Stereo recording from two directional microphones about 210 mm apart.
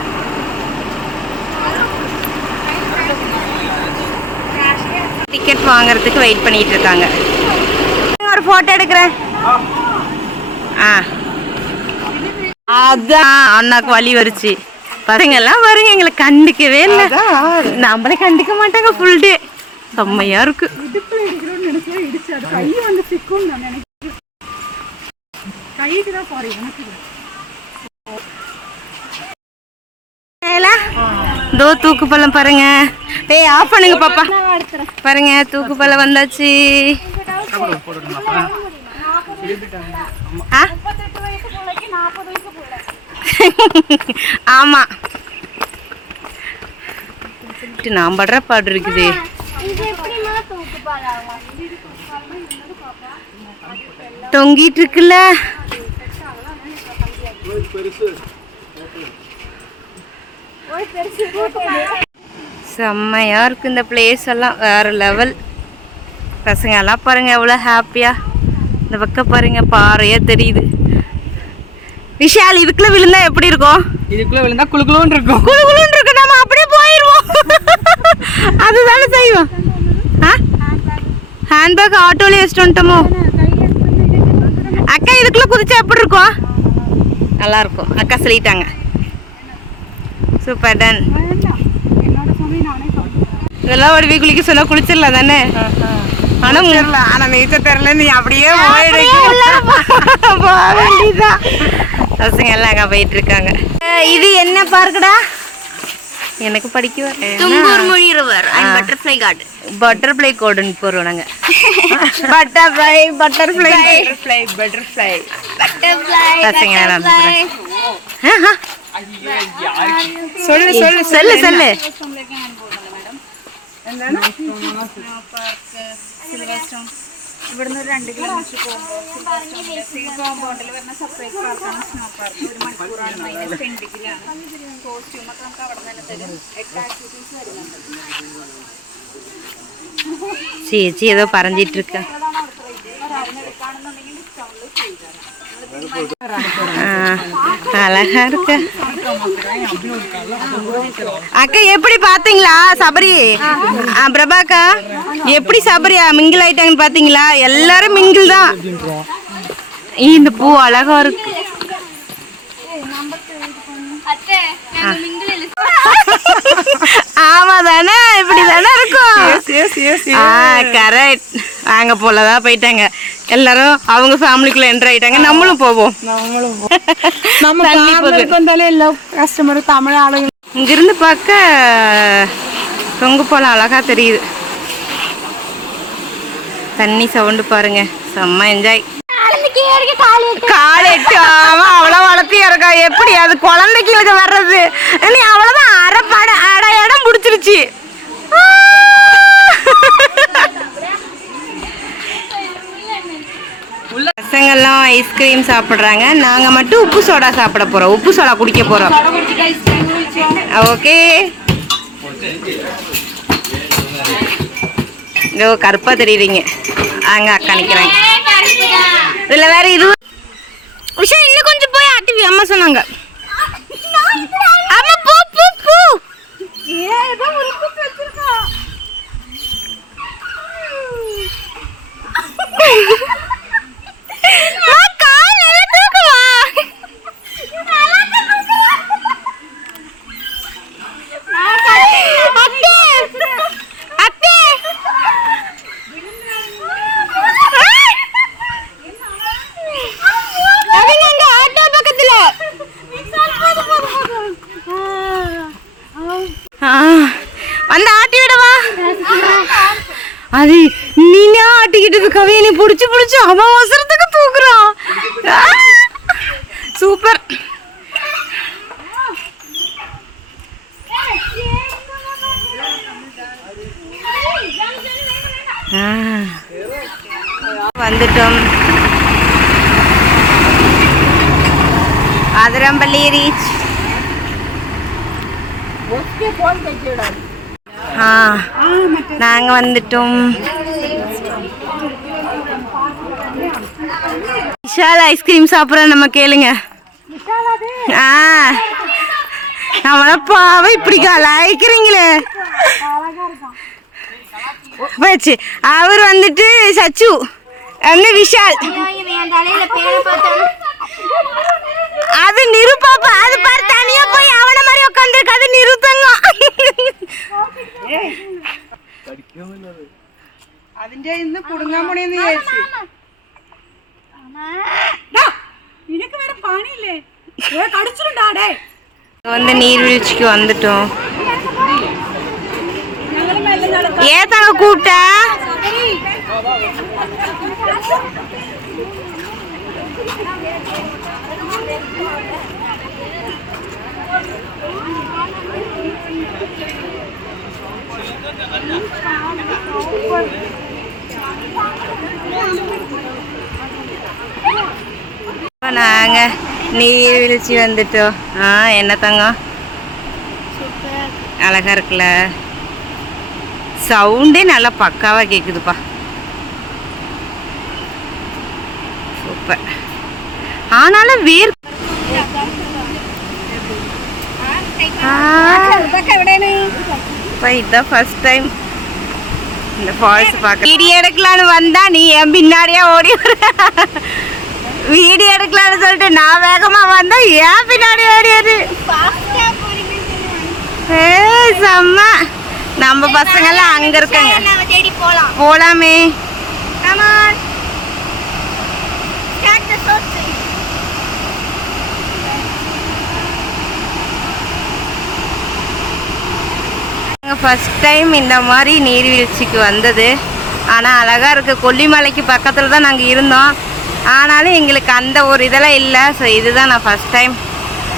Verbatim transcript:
Ticket வாங்குறதுக்கு wait பண்ணிட்டு இருக்காங்க. ஒரு போட்டோ எடுக்கிறேன். ஆ அதான் அண்ணாக்கு வலி வருச்சு. பசங்க எல்லாம் பாருங்க எங்களை கண்டுக்கவே இல்லை. நம்மளே கண்டுக்க மாட்டாங்க. ஃபுல் டே செம்மையா இருக்கு. தோ தூக்கு பழம் பாருங்க. ஏய் ஆஃப் பண்ணுங்க பாப்பா. பாருங்க தூக்கு பழம் வந்தாச்சு. ஆமா நான் படுற பாடு இருக்குது. தொங்கிட்டு இருக்குல்ல. செம்மையா இருக்கு இந்த பிளேஸ் எல்லாம். வேற லெவல். பசங்க எல்லாம் பாருங்க எவ்வளவு ஹாப்பியா. இந்த பக்கம் பாருங்க பாறையா தெரியுது. விஷால் இதுக்குள்ள விழுந்தா எப்படி இருக்கும்? இதுக்குள்ள விழுந்தா குளுகுளுன்னு இருக்கும். குளுகுளுன்னு இருக்கு. நம்ம அப்படியே போயிடுவோம். அதுதானே செய்வோம். ஹேண்ட்பேக் ஆட்டோல வச்சுட்டு வந்துட்டோமோ? அக்கா இதுக்குள்ள குதிச்சா எப்படி இருக்கும்? நல்லா இருக்கும். அக்கா சொல்லிட்டாங்க. Super ton. இதெல்லாம் ஒரு வீக் குளிக்க சொன்னா குளிச்சிடலாம் தானே? ஆனா ஆனா நீச்ச தெரியல. நீ அப்படியே போக வேண்டியதான். பசங்க எல்லாம் அங்க போயிட்டு இருக்காங்க. இது என்ன பார்க்குடா? எனக்கு படிக்க வர தும்பூர் மொழி river and butterfly garden. Butterfly garden போறோம் நாங்க. Butterfly butterfly butterfly butterfly butterfly பசங்க எல்லாம் சொல்லு சொல்லு சொல்லு சொல்லு. എന്താണ്? സിൽവർസ്റ്റോൺ ഇവിടുന്ന് ഒരു രണ്ട് കിലോമീറ്റർ പോകുമ്പോൾ കോമ്പൗണ്ടിൽ വരുന്ന സെപ്പറേറ്റ് പാർക്കാണ് സ്നോ പാർക്ക്. ഒരു മണിക്കൂറാണ്. മൈനസ് ടെൻ ഡിഗ്രിയാണ്. കോസ്റ്റ്യൂമൊക്കെ നമുക്ക് അവിടെ തന്നെ തരും. എട്ട് ആക്ടിവിറ്റീസ് വരുന്നുണ്ട്. ചേച്ചി ഏതോ പറഞ്ഞിട്ട് എടുക്കാണെന്നുണ്ടെങ്കിൽ ഡിസ്കൗണ്ടിൽ ചെയ്തു തരാം. அழகா இருக்கு அக்கா. எப்படி பாத்தீங்களா சபரி? பிரபாக்கா எப்படி சபரியா மிங்கிள் ஆயிட்டாங்கன்னு பாத்தீங்களா? எல்லாரும் மிங்கிள் தான். இந்த பூ அழகா இருக்கு. ஆமா தானே? இப்படி தானே இருக்கும். கரெக்ட். அங்க போலதான் போயிட்டாங்க எல்லாரும். அவங்க ஃபேமிலிக்குள்ள என்டர் ஆயிட்டாங்க. நம்மளும் போவோம். கஸ்டமர் தமிழ் ஆளுங்க. இங்கிருந்து பார்க்க தொங்கு போல அழகா தெரியுது. தண்ணி சவுண்டு பாருங்க. செம்ம என்ஜாய். கால் எட்டு. ஆமா அவ்வளவு வளர்த்தியா இருக்கா. எப்படி அது குழந்தைக்கு வர்றது? நீ அவ்வளவுதான் அரைப்பாட அட இடம் பிடிச்சிருச்சு. பசங்கள்லாம் ஐஸ்கிரீம் சாப்பிட்றாங்க. நாங்கள் மட்டும் உப்பு சோடா சாப்பிட போகிறோம். உப்பு சோடா குடிக்க போகிறோம். ஓகே. ஓ கருப்பாக தெரியுறீங்க. அங்கே அக்கா நிற்கிறாங்க. இதில் வேறு இது உஷா இன்னும் கொஞ்சம் போய் ஆட்டுவி அம்மா சொன்னாங்க. அம்மா போ போ போ. ஏதோ உனக்கு வெச்சிருக்கா. மா கால் எல்லாம் தூக்குமா. அக்கே அக்கே அவங்க ஆட்டோ பக்கத்துல. வந்து ஆட்டி விடவா. அது நீனே ஆட்டிக்கிட்டு கவியை நீ பிடிச்சி பிடிச்சி அவன் அவசரத்துக்கு தூக்குறான். சூப்பர். வந்துட்டோம். ஆதிரம்பள்ளி ரீச். ஆ நாங்க வந்துட்டோம். விஷால் ஐஸ்கிரீம் சாப்பிட்ற நம்ம கேளுங்க. ஆ நம்மள பாவை இப்படி கலாய்க்கிறீங்களே. வச்சு அவர் வந்துட்டு சச்சு வந்து விஷால். அது நிருப்பாப்பா. அது பாரு தனியா போய் அவன மாதிரி உட்காந்துருக்கு. அது நிறுத்தங்க. അതിന്റെ ഇന്ന് കുടുങ്ങാൻ പോണേന്ന് വിചാരിച്ചു. നിനക്ക് വേറെ പണിയില്ലേ? കടിച്ചിട്ടുണ്ടാടേ. வந்து நீர்வீழ்ச்சிக்கு வந்துட்டோம். ஏதாங்க கூப்பிட்டா நாங்க நீர்வீழ்ச்சி வந்துட்டோம். ஆ என்ன தங்கம் அழகா இருக்குல்ல. சவுண்டே நல்லா பக்காவா கேக்குதுப்பா. சூப்பர். ஆனாலும் வேர் இதான் ஃபர்ஸ்ட் டைம் இந்த ஃபால்ஸ் பார்க்க. வீடியோ எடுக்கலான்னு வந்தா நீ என் பின்னாடியே ஓடி வர. வீடியோ எடுக்கலான்னு சொல்லிட்டு நான் வேகமா வந்தா ஏன் பின்னாடி ஓடியாது. ஏய் செம்ம. நம்ம பசங்க எல்லாம் அங்க இருக்காங்க. போலாமே. ஃபர்ஸ்ட் டைம் இந்த மாதிரி நீர்வீழ்ச்சிக்கு வந்தது. ஆனால் அழகாக இருக்குது. கொல்லிமலைக்கு பக்கத்தில் தான் நாங்கள் இருந்தோம். ஆனாலும் எங்களுக்கு அந்த ஒரு இதெல்லாம் இல்லை. ஸோ இதுதான் நான் ஃபர்ஸ்ட் டைம்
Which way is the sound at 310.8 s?
Centre (ahead or behind).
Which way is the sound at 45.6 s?
10° right (ahead or behind).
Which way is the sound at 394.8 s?
25° left (ahead or behind).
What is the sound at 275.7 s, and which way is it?
Speech, centre (ahead or behind).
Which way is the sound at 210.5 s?
5° right (ahead or behind).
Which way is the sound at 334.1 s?
Centre (ahead or behind).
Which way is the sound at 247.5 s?
5° left (ahead or behind).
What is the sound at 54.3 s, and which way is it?
Speech, 15° left (ahead or behind).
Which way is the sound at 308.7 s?
10° right (ahead or behind).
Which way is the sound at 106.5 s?
Centre (ahead or behind).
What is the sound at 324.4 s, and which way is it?
A man's voice, 35° left (ahead or behind).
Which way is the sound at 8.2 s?
10° left (ahead or behind).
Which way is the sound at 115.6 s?
45° left (ahead or behind).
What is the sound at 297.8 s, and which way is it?
A woman's voice, 10° left (ahead or behind).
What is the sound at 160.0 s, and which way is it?
A woman's voice, 5° left (ahead or behind).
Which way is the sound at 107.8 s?
20° left (ahead or behind).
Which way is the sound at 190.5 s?
Centre (ahead or behind).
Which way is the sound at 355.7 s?
Centre (ahead or behind).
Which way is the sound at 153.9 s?
15° left (ahead or behind).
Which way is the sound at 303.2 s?
5° left (ahead or behind).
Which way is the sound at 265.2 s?
Centre (ahead or behind).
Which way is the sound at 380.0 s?
Centre (ahead or behind).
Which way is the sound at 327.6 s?
10° right (ahead or behind).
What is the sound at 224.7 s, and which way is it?
Music, centre (ahead or behind).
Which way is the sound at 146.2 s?
5° left (ahead or behind).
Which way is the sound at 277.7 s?
5° right (ahead or behind).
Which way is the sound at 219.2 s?
5° right (ahead or behind).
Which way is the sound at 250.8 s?
15° right (ahead or behind).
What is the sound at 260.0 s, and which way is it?
A woman's voice, 5° right (ahead or behind).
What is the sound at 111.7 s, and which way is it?
Speech, 30° left (ahead or behind).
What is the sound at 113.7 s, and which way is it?
Speech, 50° left (ahead or behind).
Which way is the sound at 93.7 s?
5° right (ahead or behind).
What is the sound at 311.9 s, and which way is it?
A woman's voice, 5° left (ahead or behind).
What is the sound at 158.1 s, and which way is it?
Speech, 15° left (ahead or behind).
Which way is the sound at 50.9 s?
10° left (ahead or behind).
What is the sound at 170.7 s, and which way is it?
Speech, centre (ahead or behind).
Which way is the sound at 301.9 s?
15° left (ahead or behind).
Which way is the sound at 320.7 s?
45° left (ahead or behind).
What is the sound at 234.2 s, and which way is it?
Dog, 10° left (ahead or behind).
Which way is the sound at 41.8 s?
10° right (ahead or behind).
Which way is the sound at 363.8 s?
Centre (ahead or behind).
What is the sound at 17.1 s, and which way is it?
Speech, 20° left (ahead or behind).